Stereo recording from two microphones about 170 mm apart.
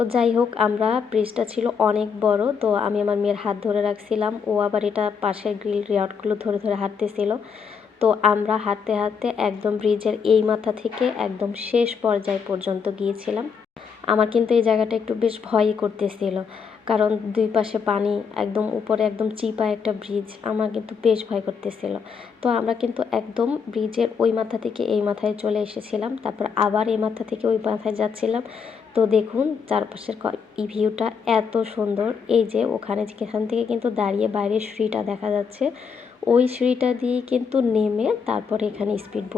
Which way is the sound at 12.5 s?
35° right (ahead or behind).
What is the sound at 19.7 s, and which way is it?
Speech, 5° right (ahead or behind).